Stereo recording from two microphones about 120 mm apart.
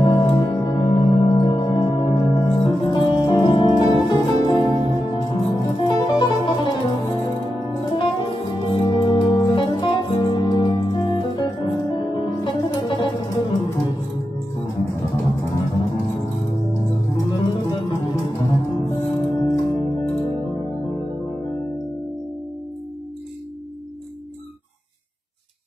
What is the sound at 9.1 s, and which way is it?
Music, 45° left (ahead or behind).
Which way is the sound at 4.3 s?
30° left (ahead or behind).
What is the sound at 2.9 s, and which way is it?
Music, 40° left (ahead or behind).